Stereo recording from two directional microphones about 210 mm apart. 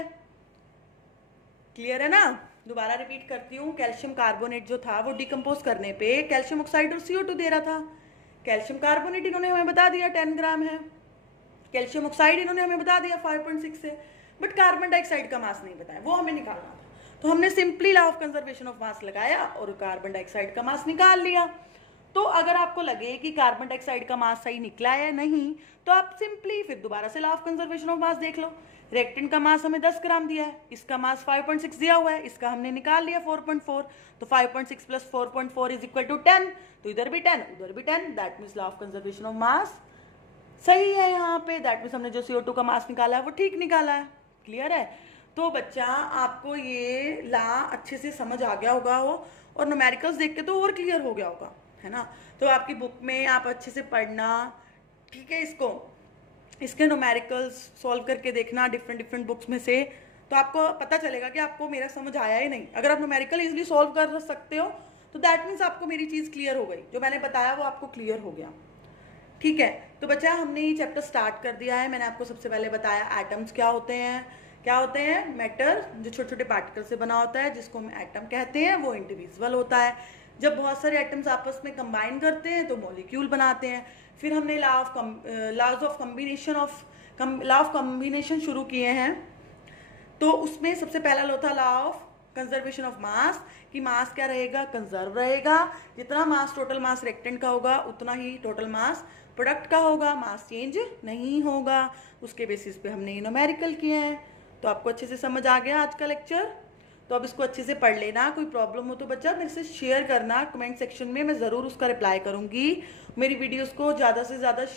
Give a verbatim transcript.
Clear है ना। दोबारा रिपीट करती हूँ, कैल्शियम कार्बोनेट जो था वो डिकम्पोज करने पे कैल्शियम ऑक्साइड और सी ओ टू दे रहा था। कैल्शियम कार्बोनेट इन्होंने हमें बता दिया टेन ग्राम है, कैल्शियम ऑक्साइड इन्होंने हमें बता दिया फाइव पॉइंट सिक्स है, बट कार्बन डाइऑक्साइड का मास नहीं बताया, वो हमें निकालना था। तो हमने simply law of conservation of mass लगाया और कार्बन डाइऑक्साइड का मास निकाल लिया। तो अगर आपको लगे कि कार्बन डाइऑक्साइड का मास सही निकला है नहीं, तो आप सिंपली फिर दोबारा से law of conservation of mass देख लो। रिएक्टेंट का मास हमें दस ग्राम दिया है, इसका मास फाइव पॉइंट सिक्स दिया हुआ है, इसका हमने निकाल लिया फोर पॉइंट फोर, तो five point six plus four point four is equal to ten, तो इधर भी टेन उधर भी ten, that means law of conservation of mass सही है यहाँ पे। दैट मीन्स हमने जो सी ओ टू का मास निकाला है वो ठीक निकाला है। क्लियर है। तो बच्चा आपको ये लॉ अच्छे से समझ आ गया होगा हो और न्यूमेरिकल्स देख के तो और क्लियर हो गया होगा, है ना। तो आपकी बुक में आप अच्छे से पढ़ना, ठीक है, इसको इसके न्यूमेरिकल्स सॉल्व करके देखना डिफरेंट डिफरेंट बुक्स में से, तो आपको पता चलेगा कि आपको मेरा समझ आया ही नहीं। अगर आप न्यूमेरिकल इजीली सॉल्व कर सकते हो तो दैट मीन्स आपको मेरी चीज़ क्लियर हो गई, जो मैंने बताया वो आपको क्लियर हो गया। ठीक है। तो बच्चा हमने ये चैप्टर स्टार्ट कर दिया है। मैंने आपको सबसे पहले बताया एटम्स क्या होते हैं, क्या होते हैं, मैटर जो छोटे छोटे पार्टिकल से बना होता है जिसको हम एटम कहते हैं, वो इंडिविजुअल होता है। जब बहुत सारे एटम्स आपस में कंबाइन करते हैं तो मॉलिक्यूल बनाते हैं। फिर हमने law of laws of combination of law of combination शुरू किए हैं। तो उसमें सबसे पहला लॉ था law of conservation of mass, कि मास क्या रहेगा, कंजर्व रहेगा। जितना मास टोटल मास रिएक्टेंट का होगा उतना ही टोटल मास प्रोडक्ट का होगा, मास चेंज नहीं होगा। उसके बेसिस पे हमने न्यूमेरिकल किए हैं। तो आपको अच्छे से समझ आ गया आज का लेक्चर। तो अब इसको अच्छे से पढ़ लेना। कोई प्रॉब्लम हो तो बच्चा मेरे से शेयर करना कमेंट सेक्शन में, मैं ज़रूर उसका रिप्लाई करूँगी। मेरी वीडियोस को ज़्यादा से ज़्यादा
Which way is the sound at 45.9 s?
30° left (ahead or behind).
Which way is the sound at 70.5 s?
30° left (ahead or behind).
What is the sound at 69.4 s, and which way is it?
A woman's voice, 50° left (ahead or behind).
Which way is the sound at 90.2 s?
35° left (ahead or behind).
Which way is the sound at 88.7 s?
40° left (ahead or behind).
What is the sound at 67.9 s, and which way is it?
A woman's voice, 15° left (ahead or behind).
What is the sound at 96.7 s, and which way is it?
A woman's voice, 35° left (ahead or behind).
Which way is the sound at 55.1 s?
40° left (ahead or behind).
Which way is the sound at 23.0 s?
30° left (ahead or behind).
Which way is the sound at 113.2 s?
25° left (ahead or behind).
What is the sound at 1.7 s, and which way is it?
A woman's voice, 35° left (ahead or behind).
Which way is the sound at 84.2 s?
35° left (ahead or behind).